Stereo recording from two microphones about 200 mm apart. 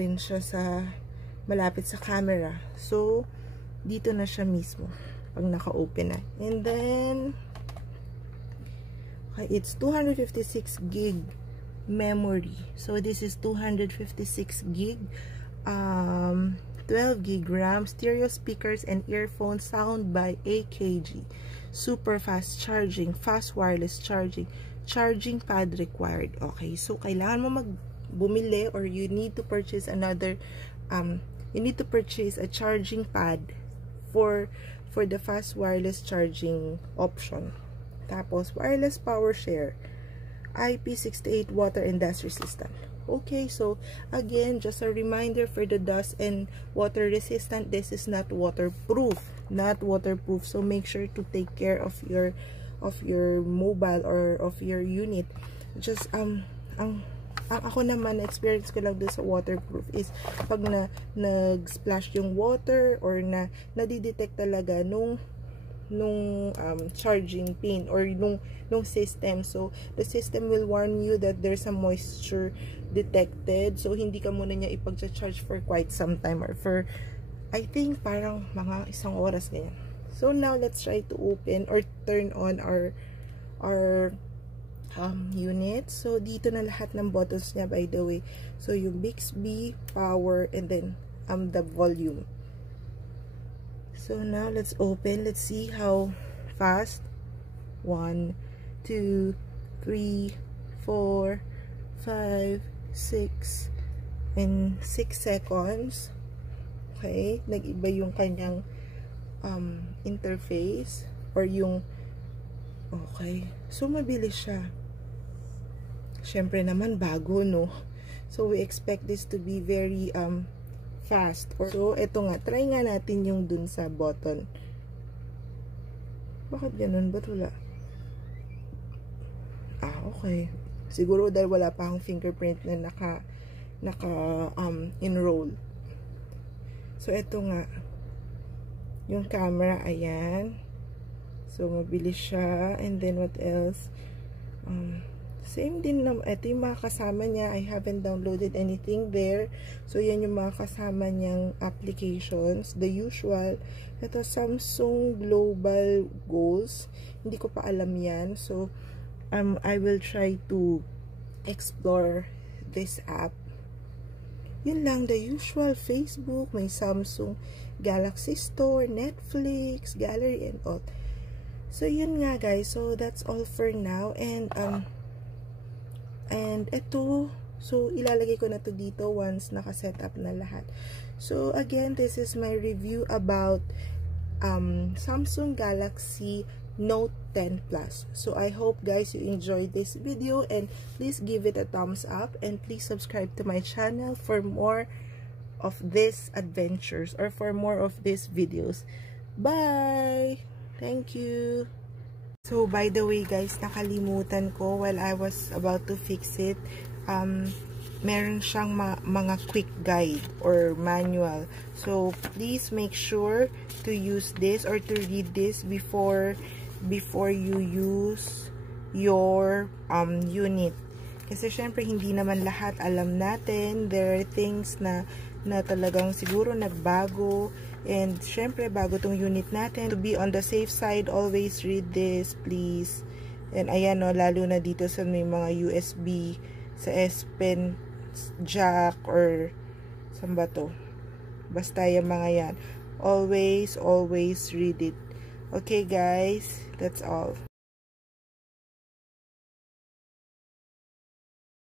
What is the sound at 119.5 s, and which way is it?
A woman's voice, 35° left (ahead or behind).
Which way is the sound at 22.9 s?
25° left (ahead or behind).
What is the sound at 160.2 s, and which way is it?
A woman's voice, 20° left (ahead or behind).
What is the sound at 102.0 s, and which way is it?
Speech, 25° left (ahead or behind).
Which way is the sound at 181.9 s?
20° left (ahead or behind).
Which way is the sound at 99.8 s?
15° left (ahead or behind).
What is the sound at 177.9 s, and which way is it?
A woman's voice, 20° left (ahead or behind).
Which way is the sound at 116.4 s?
25° left (ahead or behind).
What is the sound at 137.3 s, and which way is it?
Speech, 25° left (ahead or behind).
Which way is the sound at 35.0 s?
25° left (ahead or behind).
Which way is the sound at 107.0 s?
25° left (ahead or behind).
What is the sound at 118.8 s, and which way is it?
Speech, 20° left (ahead or behind).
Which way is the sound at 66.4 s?
30° left (ahead or behind).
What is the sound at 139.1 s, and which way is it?
A woman's voice, 25° left (ahead or behind).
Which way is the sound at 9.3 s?
25° left (ahead or behind).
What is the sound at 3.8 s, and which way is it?
Speech, 20° left (ahead or behind).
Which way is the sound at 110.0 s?
30° left (ahead or behind).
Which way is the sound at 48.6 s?
15° left (ahead or behind).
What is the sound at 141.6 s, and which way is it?
A woman's voice, 30° left (ahead or behind).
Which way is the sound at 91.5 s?
15° left (ahead or behind).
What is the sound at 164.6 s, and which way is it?
A woman's voice, 20° left (ahead or behind).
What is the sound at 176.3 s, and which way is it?
A woman's voice, 25° left (ahead or behind).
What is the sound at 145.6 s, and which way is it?
A woman's voice, 30° left (ahead or behind).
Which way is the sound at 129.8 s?
20° left (ahead or behind).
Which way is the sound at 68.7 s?
25° left (ahead or behind).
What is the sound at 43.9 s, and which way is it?
Speech, 25° left (ahead or behind).